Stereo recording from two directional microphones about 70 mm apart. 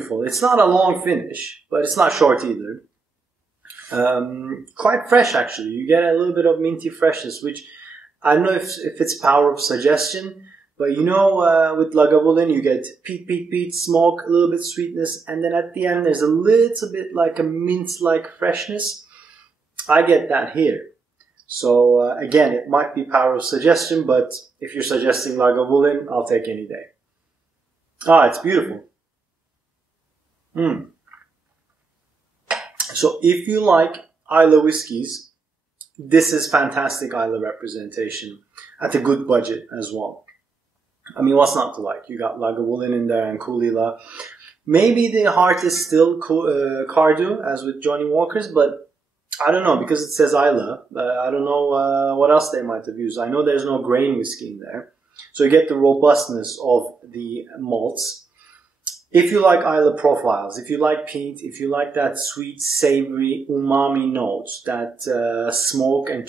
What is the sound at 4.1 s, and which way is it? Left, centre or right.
Speech, centre.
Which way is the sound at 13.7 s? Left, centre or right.
Centre.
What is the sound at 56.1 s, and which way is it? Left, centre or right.
Speech, centre.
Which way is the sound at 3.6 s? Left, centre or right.
Right.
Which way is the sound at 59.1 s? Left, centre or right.
Centre.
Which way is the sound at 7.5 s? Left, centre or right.
Centre.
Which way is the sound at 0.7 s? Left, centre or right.
Centre.